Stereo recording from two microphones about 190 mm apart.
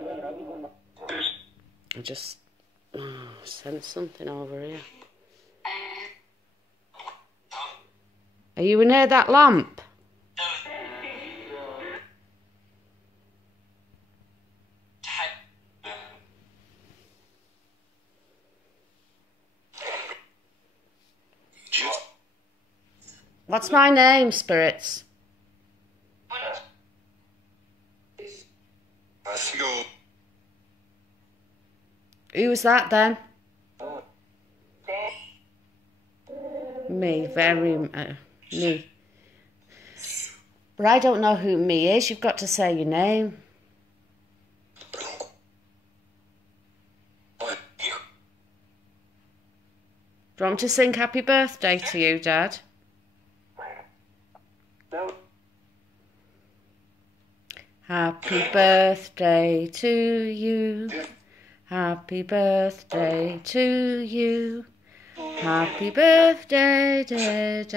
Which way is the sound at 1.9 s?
30° right (ahead or behind).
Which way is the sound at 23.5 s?
15° right (ahead or behind).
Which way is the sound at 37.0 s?
15° right (ahead or behind).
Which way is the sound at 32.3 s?
15° right (ahead or behind).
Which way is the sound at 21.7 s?
10° right (ahead or behind).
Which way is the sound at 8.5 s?
20° right (ahead or behind).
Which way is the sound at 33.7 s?
15° right (ahead or behind).